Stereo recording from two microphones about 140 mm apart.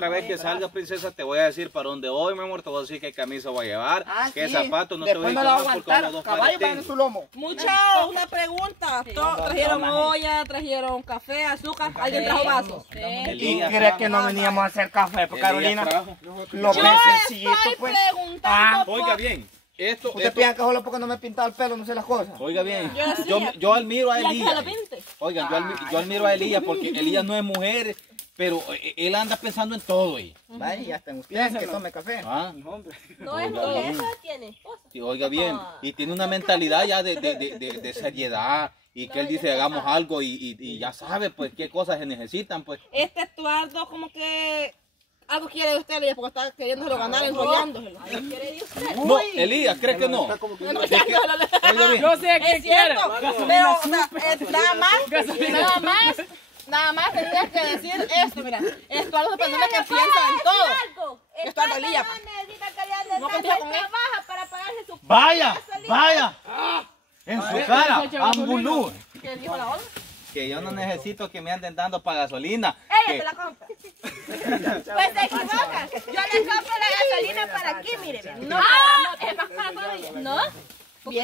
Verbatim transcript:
Otra vez que salga, princesa, te voy a decir para dónde voy, mi amor. Te voy a decir qué camisa voy a llevar, ah, qué sí. zapatos. No después te voy a ir porque los dos caballos van en su lomo. Mucha, una pregunta. Sí, trajeron olla, trajeron café, azúcar. Sí. ¿Alguien trajo vasos? Sí. ¿Y crees que no veníamos a hacer café? Porque Carolina, los pececitos, pues. Ah, oiga bien. Esto, ¿Usted esto... piensa que solo porque no me he pintado el pelo no sé las cosas? Oiga bien, yo, yo, yo admiro a Elías. Oigan, yo, admi yo admiro a Elías porque Elías no es mujer, pero él anda pensando en todo. ¿eh? Vaya, ya están ustedes que tome café. Ah, hombre. No es mujer, tiene esposa. Sí, oiga bien, y tiene una mentalidad ya de, de, de, de, de seriedad. Y que él dice hagamos algo y, y, y ya sabe pues qué cosas se necesitan pues. Este Estuardo como que... algo quiere de usted, Elías, porque está queriéndoselo ganar, enrollándoselo. No, Elías, ¿crees que no? Yo sé que quiere. Pero nada más, nada más, nada más tendrías que decir esto, mira. Estuardo es persona que piensa en todo. Estuardo, Elías. No confía con él. Vaya, vaya. En su cara, ambulú. ¿Qué dijo la otra? Que yo no necesito que me anden dando para gasolina. Ella te la compra. Pues te equivocas. Yo le compro la gasolina para aquí, mire. No, es más para todavía. ¿No?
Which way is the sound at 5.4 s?
50° right (ahead or behind).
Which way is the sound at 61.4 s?
35° left (ahead or behind).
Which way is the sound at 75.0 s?
5° right (ahead or behind).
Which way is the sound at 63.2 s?
40° left (ahead or behind).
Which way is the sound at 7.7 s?
60° left (ahead or behind).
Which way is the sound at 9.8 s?
30° left (ahead or behind).